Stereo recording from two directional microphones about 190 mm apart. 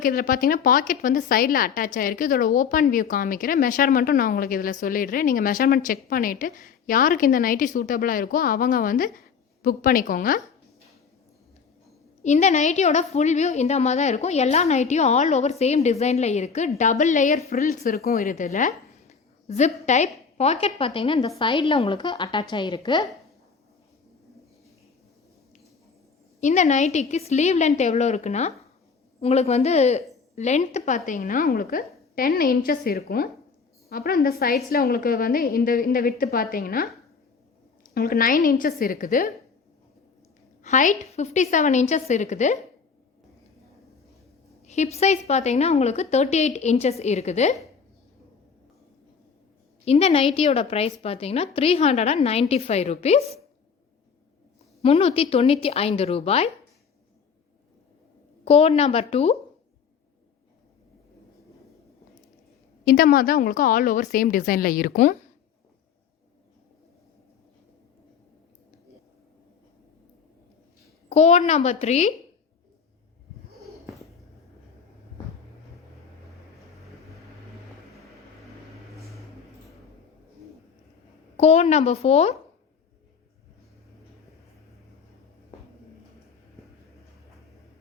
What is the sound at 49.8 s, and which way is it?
A woman's voice, 35° left (ahead or behind).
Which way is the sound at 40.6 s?
40° left (ahead or behind).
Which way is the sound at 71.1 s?
35° left (ahead or behind).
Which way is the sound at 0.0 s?
45° left (ahead or behind).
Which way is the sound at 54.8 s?
30° left (ahead or behind).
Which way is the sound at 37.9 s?
50° left (ahead or behind).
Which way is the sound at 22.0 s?
25° left (ahead or behind).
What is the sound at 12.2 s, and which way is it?
A woman's voice, 40° left (ahead or behind).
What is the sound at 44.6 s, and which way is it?
A woman's voice, 35° left (ahead or behind).